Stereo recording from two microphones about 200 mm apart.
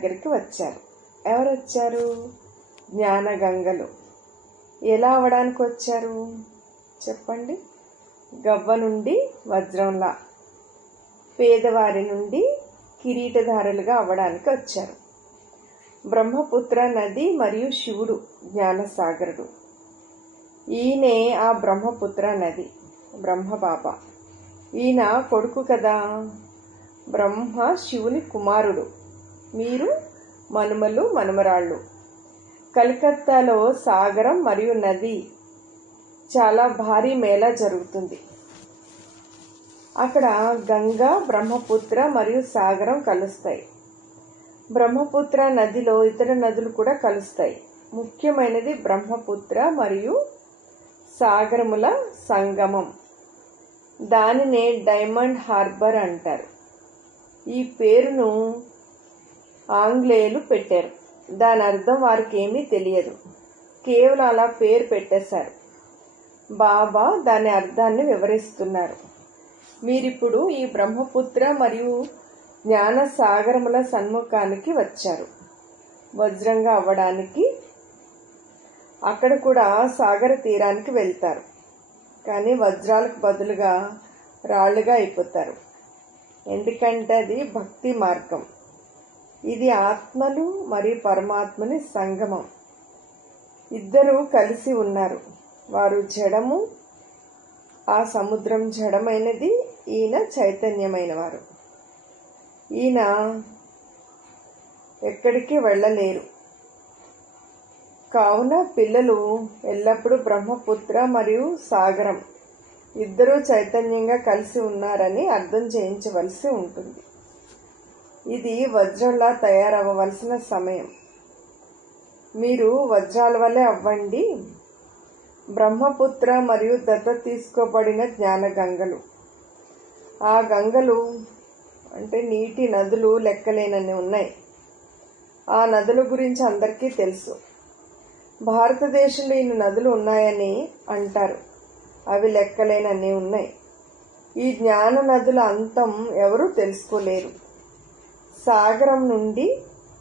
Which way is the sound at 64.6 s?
35° right (ahead or behind).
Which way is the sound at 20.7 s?
30° right (ahead or behind).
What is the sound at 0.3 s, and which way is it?
Speech, 25° right (ahead or behind).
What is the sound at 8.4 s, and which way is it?
Speech, 25° right (ahead or behind).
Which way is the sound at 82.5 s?
30° right (ahead or behind).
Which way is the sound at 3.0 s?
25° right (ahead or behind).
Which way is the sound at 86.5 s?
30° right (ahead or behind).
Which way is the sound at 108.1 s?
30° right (ahead or behind).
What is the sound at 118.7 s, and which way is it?
Speech, 30° right (ahead or behind).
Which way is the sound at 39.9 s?
25° right (ahead or behind).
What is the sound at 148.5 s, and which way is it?
A woman's voice, 30° right (ahead or behind).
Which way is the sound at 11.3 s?
25° right (ahead or behind).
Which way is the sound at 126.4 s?
40° right (ahead or behind).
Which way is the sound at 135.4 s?
35° right (ahead or behind).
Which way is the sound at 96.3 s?
20° right (ahead or behind).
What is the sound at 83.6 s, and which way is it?
A woman's voice, 25° right (ahead or behind).